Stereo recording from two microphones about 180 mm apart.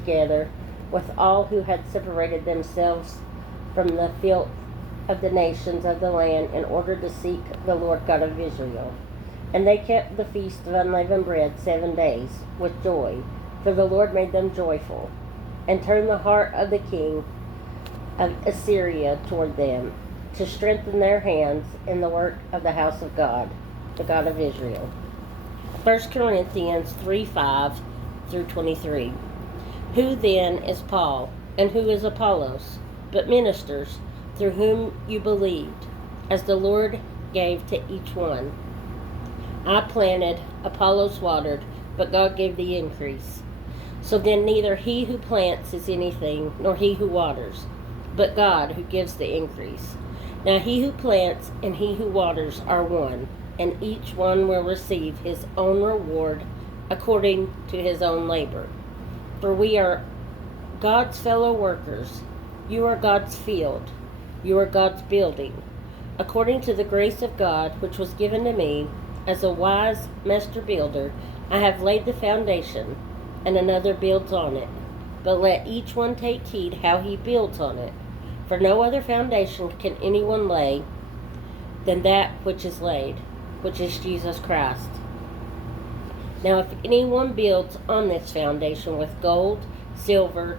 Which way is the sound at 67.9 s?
35° right (ahead or behind).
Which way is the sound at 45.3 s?
35° right (ahead or behind).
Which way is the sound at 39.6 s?
35° right (ahead or behind).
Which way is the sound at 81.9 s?
40° right (ahead or behind).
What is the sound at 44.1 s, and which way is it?
A woman's voice, 35° right (ahead or behind).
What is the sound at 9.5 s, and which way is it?
A woman's voice, 45° right (ahead or behind).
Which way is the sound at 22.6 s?
45° right (ahead or behind).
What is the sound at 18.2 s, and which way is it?
A woman's voice, 45° right (ahead or behind).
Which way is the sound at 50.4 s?
35° right (ahead or behind).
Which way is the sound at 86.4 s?
40° right (ahead or behind).